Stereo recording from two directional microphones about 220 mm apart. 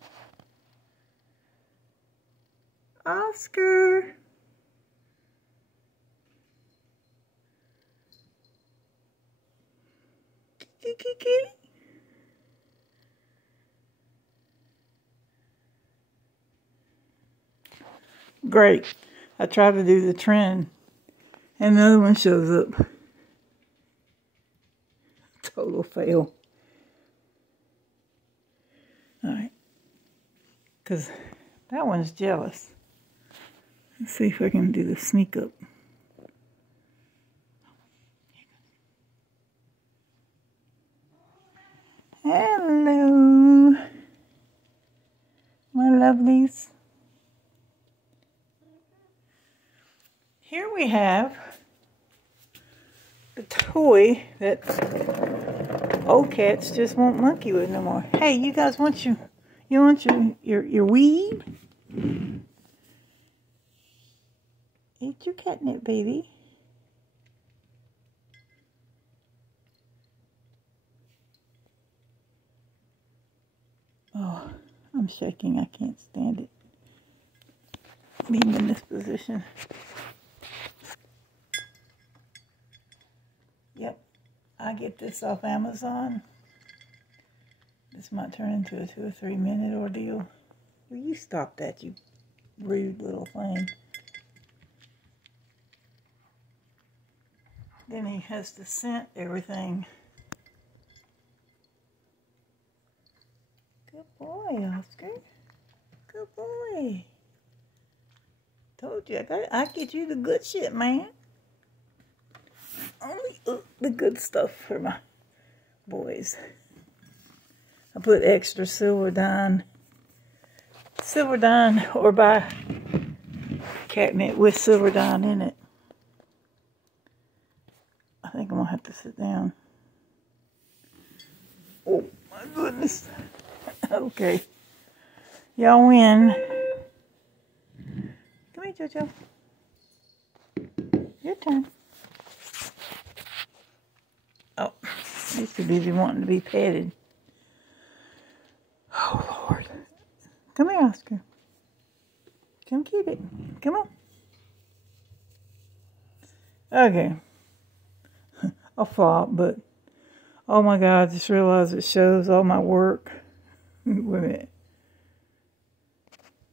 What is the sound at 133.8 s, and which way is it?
Speech, 5° right (ahead or behind).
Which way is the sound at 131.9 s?
Centre (ahead or behind).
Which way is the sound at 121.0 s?
Centre (ahead or behind).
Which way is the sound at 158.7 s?
15° right (ahead or behind).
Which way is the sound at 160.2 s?
5° right (ahead or behind).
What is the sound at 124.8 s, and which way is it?
Speech, 10° right (ahead or behind).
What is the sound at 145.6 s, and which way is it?
Speech, 15° right (ahead or behind).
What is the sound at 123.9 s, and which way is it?
Speech, centre (ahead or behind).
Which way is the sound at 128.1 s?
10° right (ahead or behind).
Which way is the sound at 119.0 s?
15° left (ahead or behind).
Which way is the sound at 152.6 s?
20° right (ahead or behind).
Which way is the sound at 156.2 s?
10° right (ahead or behind).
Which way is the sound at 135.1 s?
5° right (ahead or behind).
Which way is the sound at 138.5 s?
10° left (ahead or behind).